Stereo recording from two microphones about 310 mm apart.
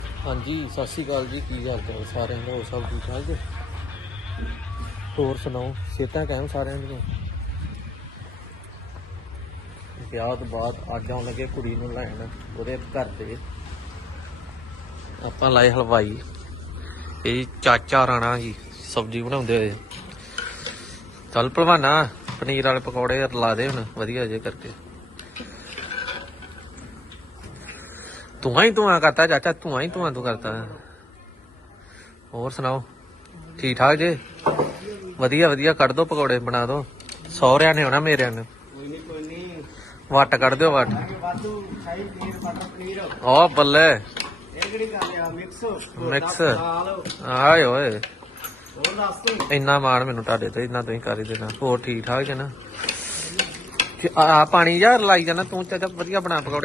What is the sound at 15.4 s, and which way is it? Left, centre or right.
A man's voice, left.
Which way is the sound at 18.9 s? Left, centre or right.
Centre.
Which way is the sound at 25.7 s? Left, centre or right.
Centre.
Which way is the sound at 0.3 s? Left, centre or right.
Centre.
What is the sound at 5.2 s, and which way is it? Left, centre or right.
Speech, left.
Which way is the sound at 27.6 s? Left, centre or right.
Centre.